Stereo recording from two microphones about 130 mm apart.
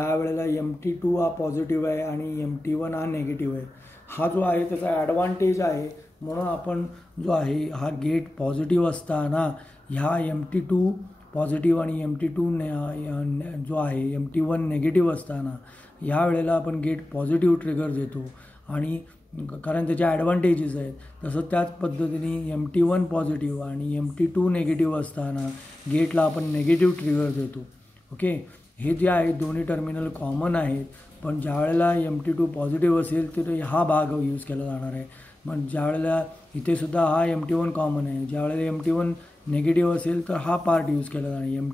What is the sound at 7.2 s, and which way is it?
Speech, 5° left (ahead or behind).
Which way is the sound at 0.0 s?
20° left (ahead or behind).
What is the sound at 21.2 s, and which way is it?
A man's voice, 10° left (ahead or behind).